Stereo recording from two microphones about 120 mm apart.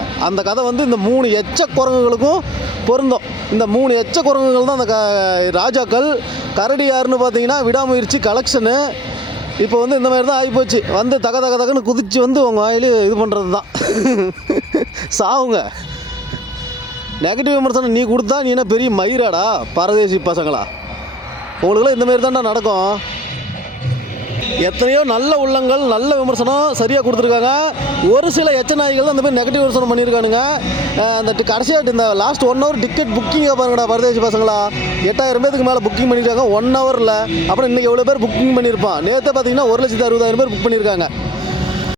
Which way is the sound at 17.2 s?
40° right (ahead or behind).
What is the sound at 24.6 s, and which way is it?
A man's voice, 55° right (ahead or behind).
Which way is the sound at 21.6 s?
40° right (ahead or behind).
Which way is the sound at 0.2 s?
40° right (ahead or behind).